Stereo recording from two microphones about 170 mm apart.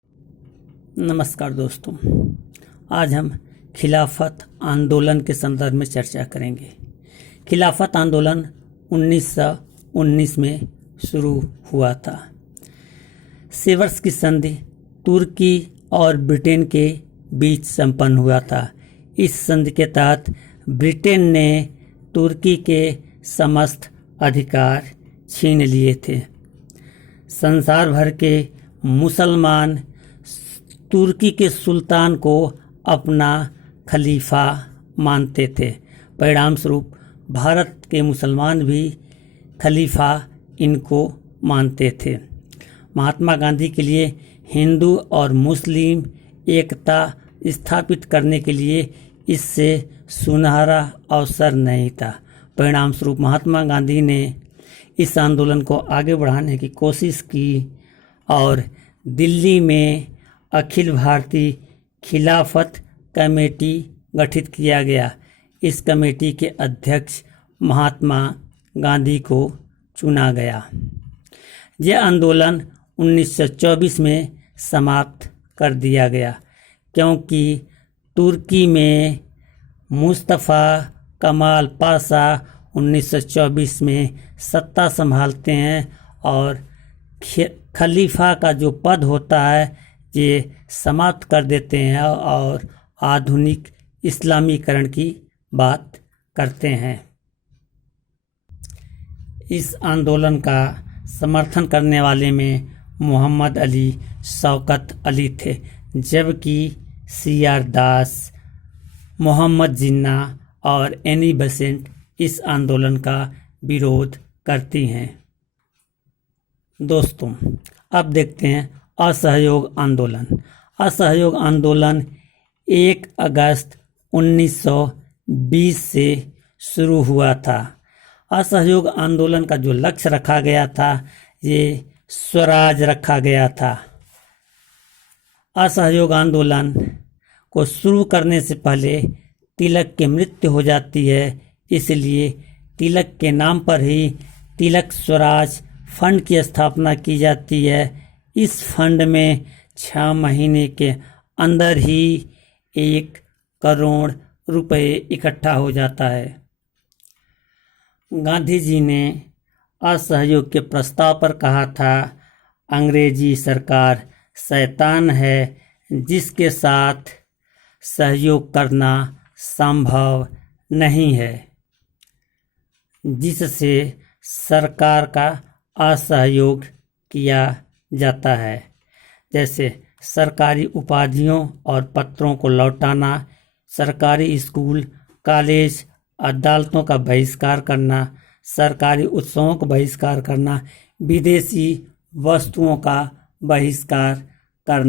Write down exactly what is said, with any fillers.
नमस्कार दोस्तों, आज हम खिलाफत आंदोलन के संदर्भ में चर्चा करेंगे। खिलाफत आंदोलन उन्नीस सौ उन्नीस में शुरू हुआ था। सेवर्स की संधि तुर्की और ब्रिटेन के बीच संपन्न हुआ था। इस संधि के तहत ब्रिटेन ने तुर्की के समस्त अधिकार छीन लिए थे। संसार भर के मुसलमान तुर्की के सुल्तान को अपना खलीफा मानते थे। परिणाम स्वरूप भारत के मुसलमान भी खलीफा इनको मानते थे। महात्मा गांधी के लिए हिंदू और मुस्लिम एकता स्थापित करने के लिए इससे सुनहरा अवसर नहीं था। परिणाम स्वरूप महात्मा गांधी ने इस आंदोलन को आगे बढ़ाने की कोशिश की और दिल्ली में अखिल भारतीय खिलाफत कमेटी गठित किया गया। इस कमेटी के अध्यक्ष महात्मा गांधी को चुना गया। यह आंदोलन उन्नीस सौ चौबीस में समाप्त कर दिया गया क्योंकि तुर्की में मुस्तफ़ा कमाल पाशा उन्नीस सौ चौबीस में सत्ता संभालते हैं और खलीफा का जो पद होता है ये समाप्त कर देते हैं और आधुनिक इस्लामीकरण की बात करते हैं। इस आंदोलन का समर्थन करने वाले में मोहम्मद अली, शौकत अली थे, जबकि सी आर दास, मोहम्मद जिन्ना और एनी बेसेंट इस आंदोलन का विरोध करती हैं। दोस्तों, अब देखते हैं असहयोग आंदोलन। असहयोग आंदोलन एक अगस्त उन्नीस सौ बीस से शुरू हुआ था। असहयोग आंदोलन का जो लक्ष्य रखा गया था ये स्वराज रखा गया था। असहयोग आंदोलन को शुरू करने से पहले तिलक की मृत्यु हो जाती है, इसलिए तिलक के नाम पर ही तिलक स्वराज फंड की स्थापना की जाती है। इस फंड में छः महीने के अंदर ही एक करोड़ रुपए इकट्ठा हो जाता है। गांधी जी ने असहयोग के प्रस्ताव पर कहा था, अंग्रेजी सरकार शैतान है जिसके साथ सहयोग करना संभव नहीं है, जिससे सरकार का असहयोग किया जाता है, जैसे सरकारी उपाधियों और पत्रों को लौटाना, सरकारी स्कूल, कॉलेज, अदालतों का बहिष्कार करना, सरकारी उत्सवों का बहिष्कार करना, विदेशी वस्तुओं का बहिष्कार करना।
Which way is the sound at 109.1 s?
45° left (ahead or behind).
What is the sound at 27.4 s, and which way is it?
Speech, 50° left (ahead or behind).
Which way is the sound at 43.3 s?
45° left (ahead or behind).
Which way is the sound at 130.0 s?
45° left (ahead or behind).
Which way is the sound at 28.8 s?
40° left (ahead or behind).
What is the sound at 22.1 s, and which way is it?
Speech, 40° left (ahead or behind).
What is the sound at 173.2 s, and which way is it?
Speech, 45° left (ahead or behind).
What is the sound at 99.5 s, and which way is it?
Speech, 45° left (ahead or behind).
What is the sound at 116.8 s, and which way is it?
Speech, 45° left (ahead or behind).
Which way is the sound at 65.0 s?
45° left (ahead or behind).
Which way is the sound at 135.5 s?
45° left (ahead or behind).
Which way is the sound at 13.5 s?
40° left (ahead or behind).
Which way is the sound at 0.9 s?
45° left (ahead or behind).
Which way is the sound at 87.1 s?
40° left (ahead or behind).